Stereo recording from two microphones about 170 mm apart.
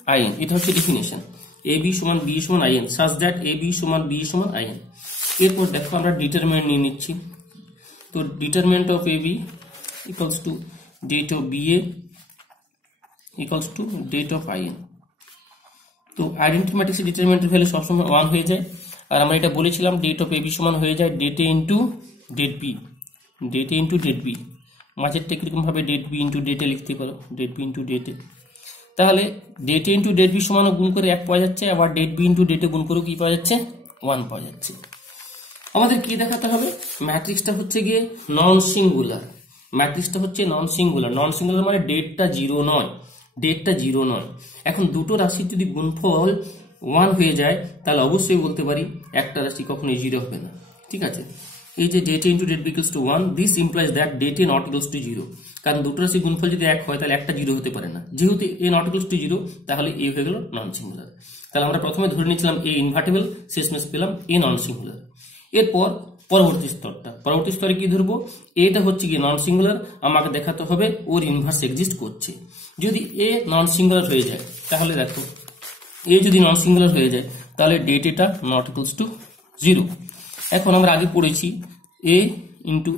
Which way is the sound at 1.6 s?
55° left (ahead or behind).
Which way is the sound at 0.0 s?
45° left (ahead or behind).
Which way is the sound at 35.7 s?
50° left (ahead or behind).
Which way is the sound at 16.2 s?
50° left (ahead or behind).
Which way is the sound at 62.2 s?
45° left (ahead or behind).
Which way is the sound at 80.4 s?
50° left (ahead or behind).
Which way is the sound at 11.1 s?
50° left (ahead or behind).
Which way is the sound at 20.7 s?
40° left (ahead or behind).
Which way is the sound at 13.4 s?
50° left (ahead or behind).